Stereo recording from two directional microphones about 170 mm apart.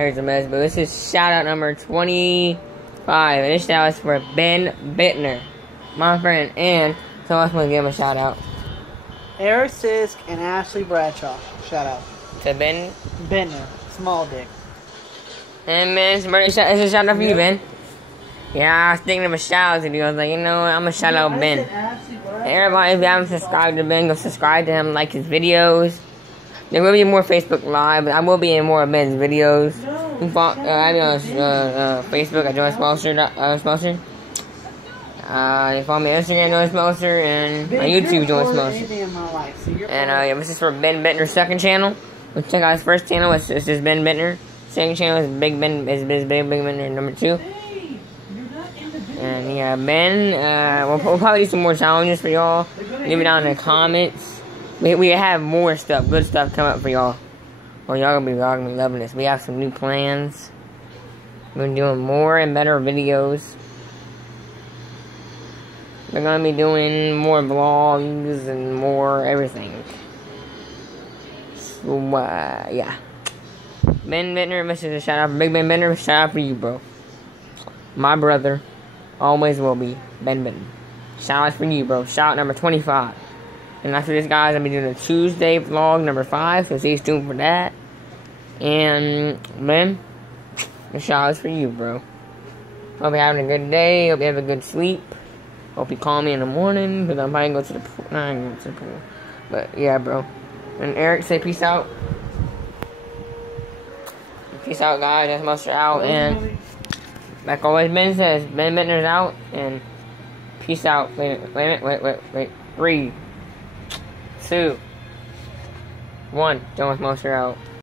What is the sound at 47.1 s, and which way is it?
Speech, 25° right (ahead or behind).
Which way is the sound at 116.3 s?
20° right (ahead or behind).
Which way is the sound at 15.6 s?
15° right (ahead or behind).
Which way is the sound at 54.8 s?
15° right (ahead or behind).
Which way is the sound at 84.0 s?
5° right (ahead or behind).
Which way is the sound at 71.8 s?
20° right (ahead or behind).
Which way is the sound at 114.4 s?
10° right (ahead or behind).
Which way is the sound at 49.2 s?
15° right (ahead or behind).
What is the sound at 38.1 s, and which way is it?
Speech, 20° right (ahead or behind).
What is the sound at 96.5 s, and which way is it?
Speech, 15° right (ahead or behind).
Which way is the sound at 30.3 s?
25° right (ahead or behind).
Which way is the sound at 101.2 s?
5° right (ahead or behind).